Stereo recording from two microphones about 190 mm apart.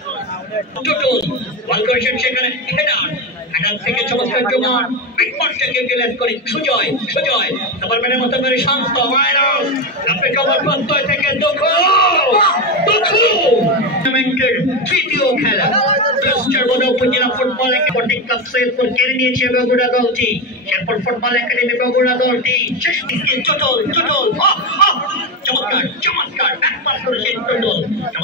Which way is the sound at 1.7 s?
55° left (ahead or behind).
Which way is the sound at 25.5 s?
55° left (ahead or behind).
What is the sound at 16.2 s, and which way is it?
A man's voice, 55° left (ahead or behind).